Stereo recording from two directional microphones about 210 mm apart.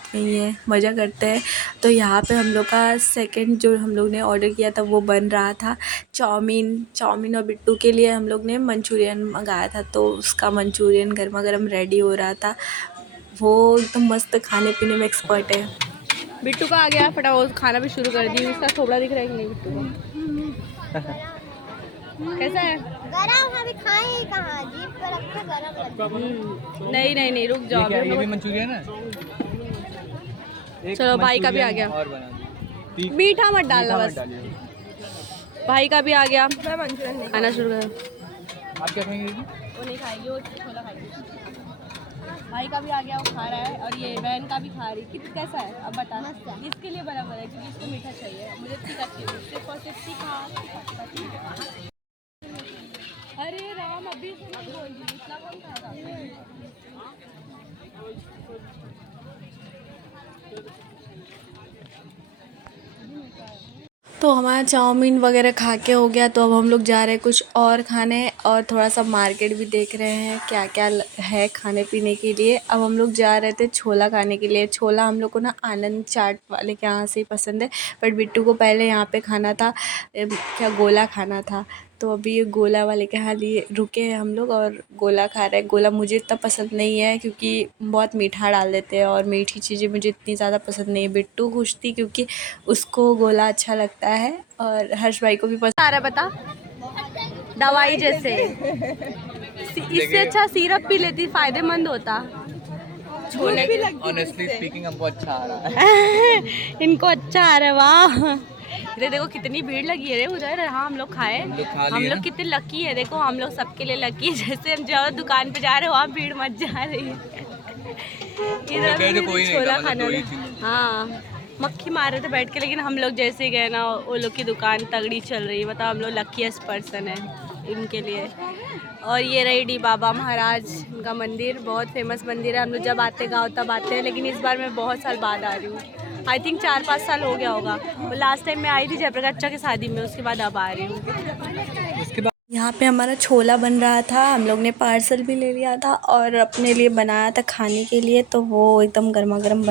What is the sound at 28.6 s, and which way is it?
A woman's voice, 45° right (ahead or behind).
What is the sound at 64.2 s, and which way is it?
Speech, 40° right (ahead or behind).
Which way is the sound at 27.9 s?
25° right (ahead or behind).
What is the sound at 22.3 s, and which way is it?
Speech, 40° left (ahead or behind).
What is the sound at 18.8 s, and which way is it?
Speech, 35° left (ahead or behind).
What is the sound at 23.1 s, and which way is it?
A child's voice, 15° left (ahead or behind).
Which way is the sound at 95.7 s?
15° right (ahead or behind).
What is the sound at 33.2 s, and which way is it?
A woman's voice, 40° right (ahead or behind).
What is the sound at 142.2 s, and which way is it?
Speech, 45° right (ahead or behind).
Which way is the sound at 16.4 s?
35° left (ahead or behind).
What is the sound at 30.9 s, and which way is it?
A woman's voice, 55° right (ahead or behind).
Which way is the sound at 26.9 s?
40° left (ahead or behind).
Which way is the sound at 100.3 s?
15° right (ahead or behind).